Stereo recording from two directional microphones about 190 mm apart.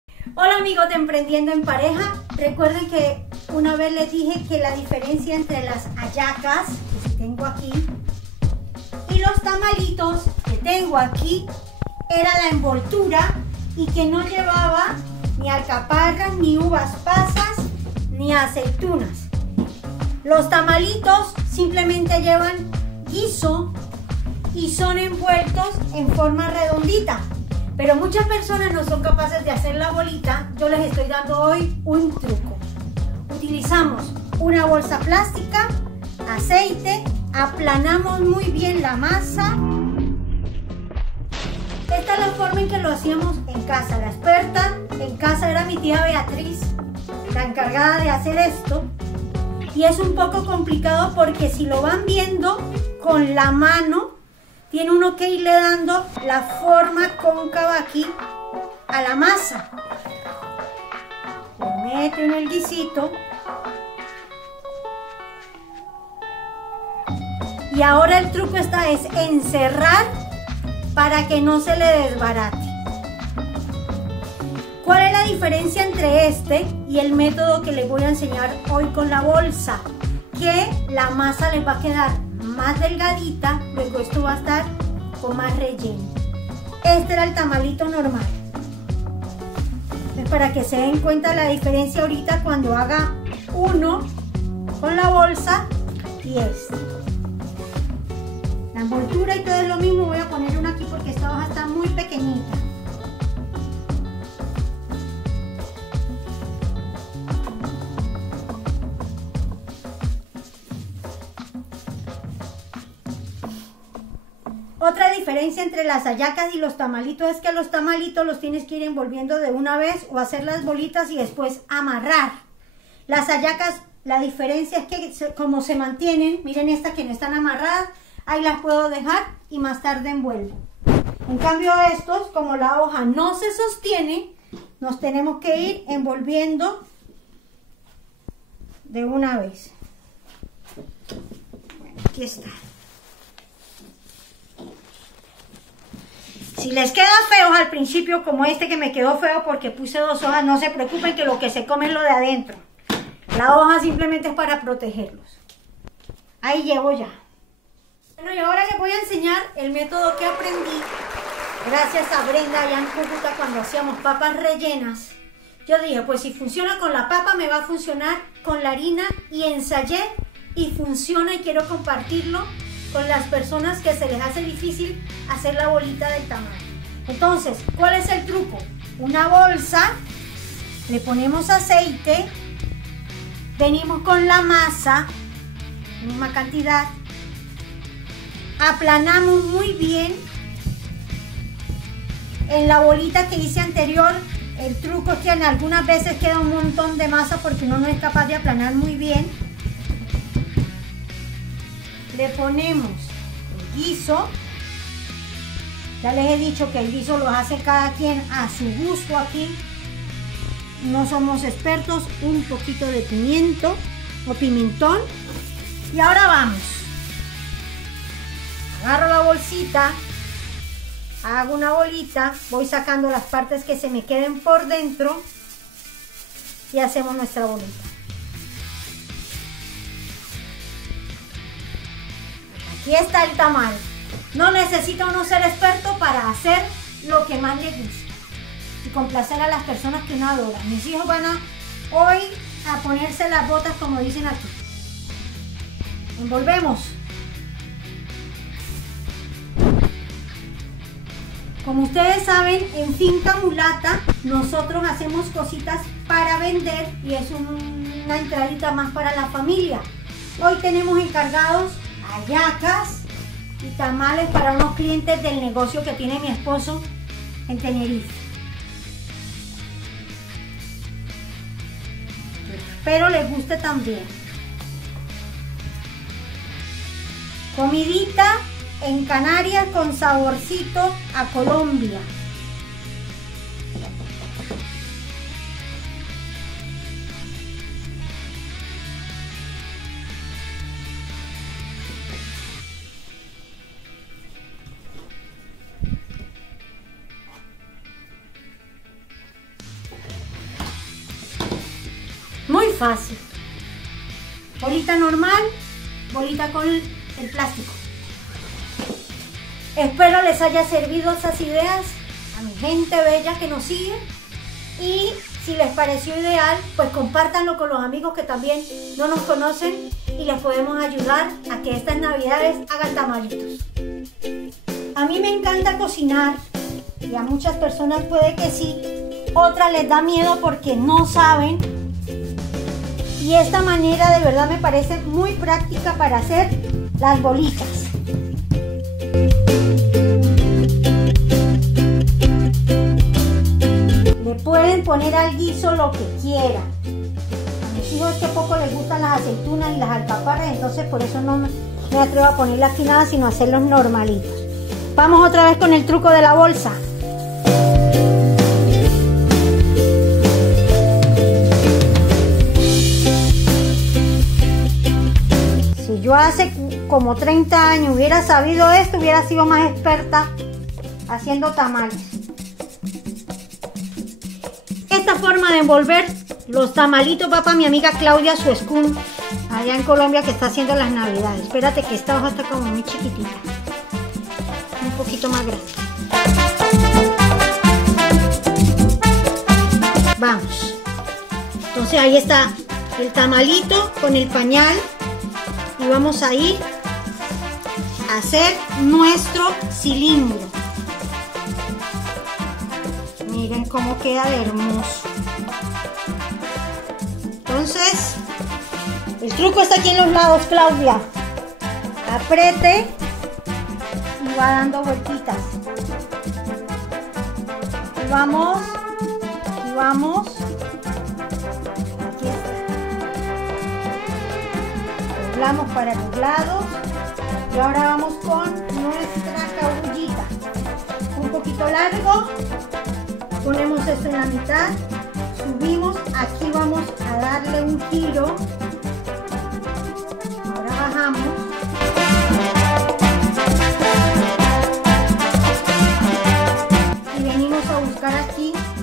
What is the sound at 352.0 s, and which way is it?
A woman's voice, 30° left (ahead or behind).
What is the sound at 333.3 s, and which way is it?
Speech, centre (ahead or behind).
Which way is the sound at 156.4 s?
5° right (ahead or behind).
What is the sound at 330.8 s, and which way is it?
Music, 5° right (ahead or behind).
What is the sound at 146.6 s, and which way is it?
A woman's voice, 10° right (ahead or behind).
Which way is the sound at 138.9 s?
15° right (ahead or behind).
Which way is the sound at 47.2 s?
10° right (ahead or behind).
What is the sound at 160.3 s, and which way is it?
Applause, centre (ahead or behind).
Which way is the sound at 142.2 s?
10° right (ahead or behind).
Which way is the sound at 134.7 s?
20° right (ahead or behind).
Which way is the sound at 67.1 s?
Centre (ahead or behind).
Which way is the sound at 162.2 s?
Centre (ahead or behind).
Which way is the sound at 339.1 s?
Centre (ahead or behind).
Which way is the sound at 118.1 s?
10° right (ahead or behind).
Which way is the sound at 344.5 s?
25° left (ahead or behind).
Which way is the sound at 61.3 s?
Centre (ahead or behind).